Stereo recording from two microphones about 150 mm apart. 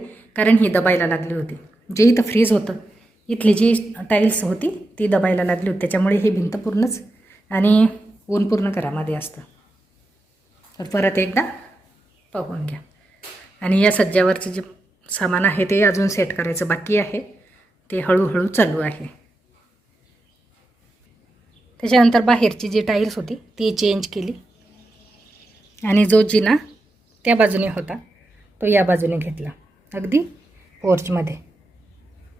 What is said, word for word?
कारण ही दबायला लागली होती. जे इथं फ्रीज होतं इथली जी टाईल्स होती ती दबायला लागली होती, त्याच्यामुळे ही भिंत पूर्णच आणि ऊन पूर्ण घरामध्ये असतं. तर परत एकदा पाहून घ्या. आणि या सज्जावरचं जे सामान आहे ते अजून सेट करायचं बाकी आहे, ते हळूहळू चालू आहे. त्याच्यानंतर बाहेरची जी टाईल्स होती ती चेंज केली आणि जो जिना त्या बाजूने होता तो या बाजूने घेतला, अगदी पोर्चमध्ये.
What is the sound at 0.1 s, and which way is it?
A woman's voice, 10° left (ahead or behind).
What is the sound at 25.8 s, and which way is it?
A woman's voice, 15° left (ahead or behind).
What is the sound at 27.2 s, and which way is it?
A woman's voice, 10° right (ahead or behind).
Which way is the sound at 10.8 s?
20° left (ahead or behind).